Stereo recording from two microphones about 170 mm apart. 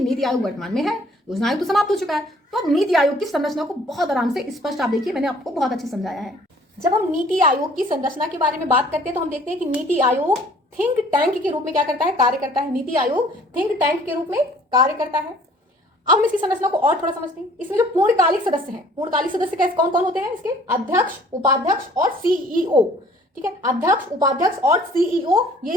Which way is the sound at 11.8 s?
30° right (ahead or behind).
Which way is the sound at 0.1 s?
Centre (ahead or behind).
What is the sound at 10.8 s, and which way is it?
A woman's voice, 50° right (ahead or behind).